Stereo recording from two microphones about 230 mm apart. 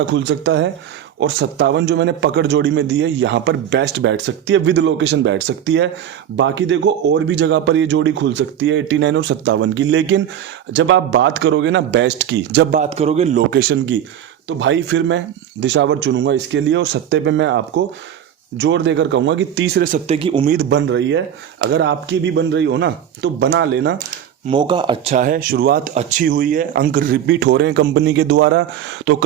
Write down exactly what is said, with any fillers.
खुल सकता है और सत्तावन जो मैंने पकड़ जोड़ी में दी है यहाँ पर बेस्ट बैठ सकती है, विद लोकेशन बैठ सकती है। बाकी देखो और भी जगह पर ये जोड़ी खुल सकती है नवासी और सत्तावन की, लेकिन जब आप बात करोगे ना बेस्ट की, जब बात करोगे लोकेशन की, तो भाई फिर मैं दिशावर चुनूंगा इसके लिए। और सत्ते पे मैं आपको जोर देकर कहूँगा कि तीसरे सत्ते की उम्मीद बन रही है। अगर आपकी भी बन रही हो ना तो बना लेना, मौका अच्छा है, शुरुआत अच्छी हुई है, अंक रिपीट हो रहे हैं कंपनी के द्वारा। तो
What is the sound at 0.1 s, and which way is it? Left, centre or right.
A man's voice, right.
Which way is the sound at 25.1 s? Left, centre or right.
Right.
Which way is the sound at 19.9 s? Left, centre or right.
Right.